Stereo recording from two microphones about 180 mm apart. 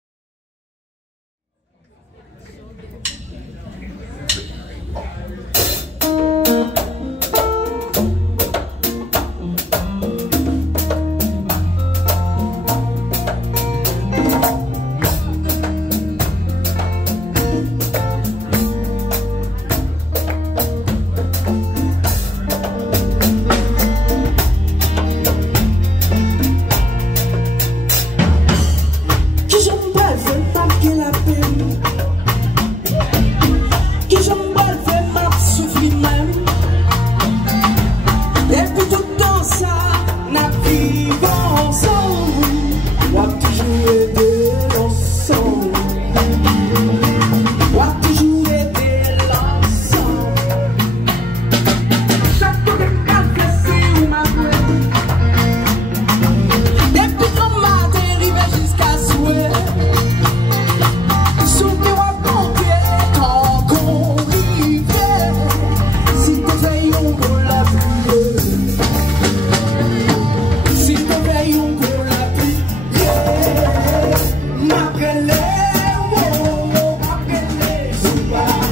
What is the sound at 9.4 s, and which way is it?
Music, 35° right (ahead or behind).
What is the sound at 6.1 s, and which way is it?
Music, 35° right (ahead or behind).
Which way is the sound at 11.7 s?
35° right (ahead or behind).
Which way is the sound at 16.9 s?
50° right (ahead or behind).